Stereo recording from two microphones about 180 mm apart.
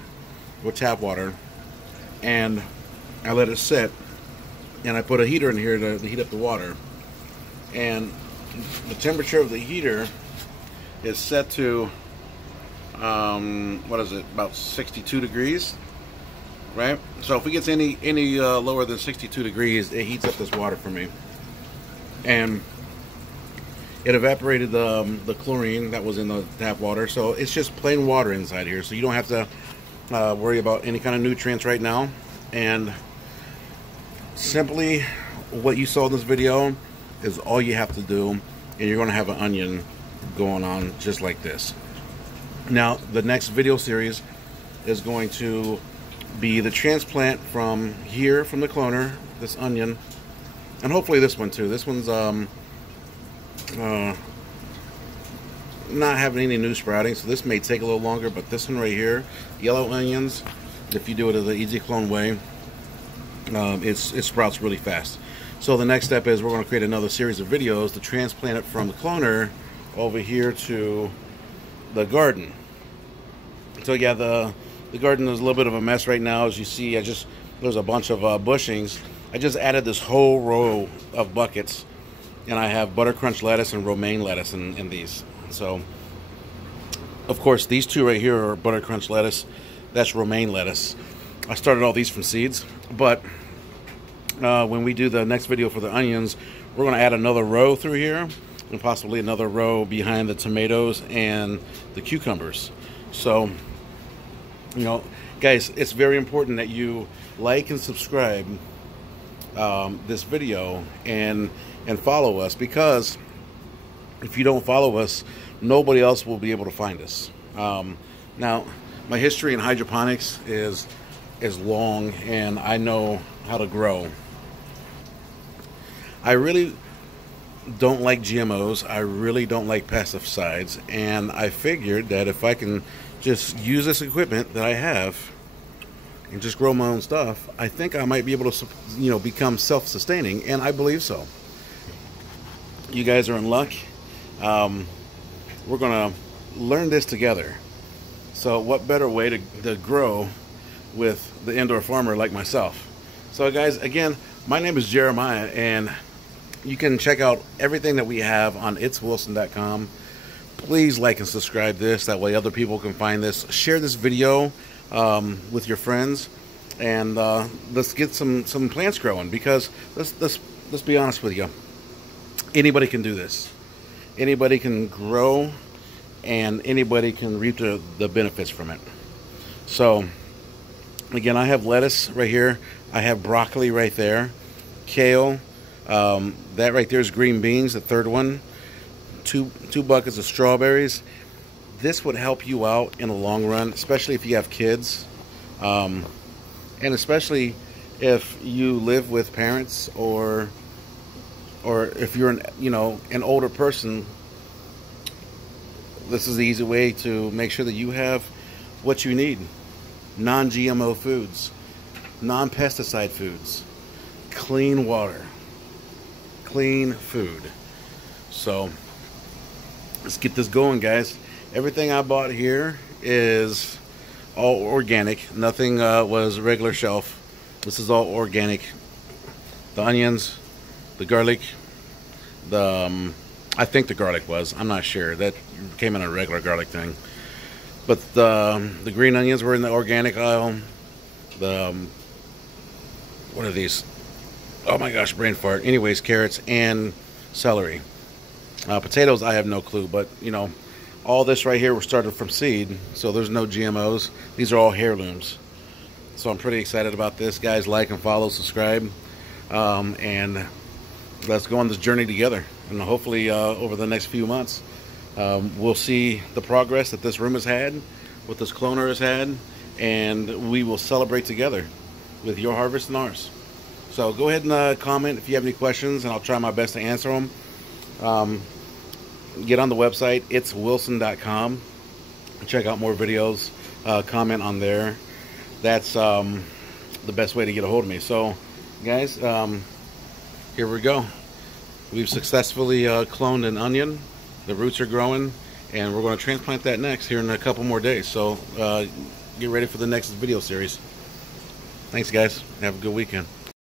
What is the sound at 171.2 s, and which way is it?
Speech, 5° right (ahead or behind).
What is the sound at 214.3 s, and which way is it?
Speech, 5° right (ahead or behind).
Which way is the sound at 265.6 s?
5° right (ahead or behind).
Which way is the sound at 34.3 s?
5° left (ahead or behind).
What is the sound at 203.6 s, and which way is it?
Speech, 5° left (ahead or behind).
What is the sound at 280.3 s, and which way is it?
Speech, centre (ahead or behind).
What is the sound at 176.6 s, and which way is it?
Speech, 10° left (ahead or behind).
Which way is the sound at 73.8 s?
5° right (ahead or behind).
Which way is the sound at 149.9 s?
15° right (ahead or behind).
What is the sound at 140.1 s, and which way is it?
A man's voice, 10° right (ahead or behind).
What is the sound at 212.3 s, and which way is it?
Speech, 15° right (ahead or behind).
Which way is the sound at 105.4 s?
Centre (ahead or behind).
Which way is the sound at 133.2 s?
10° left (ahead or behind).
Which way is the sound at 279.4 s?
Centre (ahead or behind).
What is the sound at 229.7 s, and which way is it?
Speech, 10° left (ahead or behind).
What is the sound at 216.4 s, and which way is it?
Speech, 15° left (ahead or behind).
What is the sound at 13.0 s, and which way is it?
Speech, 5° left (ahead or behind).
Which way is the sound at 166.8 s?
10° left (ahead or behind).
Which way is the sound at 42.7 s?
Centre (ahead or behind).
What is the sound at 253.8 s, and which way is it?
Speech, 15° left (ahead or behind).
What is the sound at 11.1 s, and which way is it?
Speech, 5° left (ahead or behind).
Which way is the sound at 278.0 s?
20° left (ahead or behind).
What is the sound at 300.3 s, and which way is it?
Speech, 20° right (ahead or behind).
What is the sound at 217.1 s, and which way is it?
Speech, centre (ahead or behind).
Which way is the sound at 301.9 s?
Centre (ahead or behind).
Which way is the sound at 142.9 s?
5° left (ahead or behind).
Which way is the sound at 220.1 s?
5° right (ahead or behind).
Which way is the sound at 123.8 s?
10° left (ahead or behind).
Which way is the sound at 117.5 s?
Centre (ahead or behind).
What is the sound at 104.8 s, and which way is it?
Speech, 20° left (ahead or behind).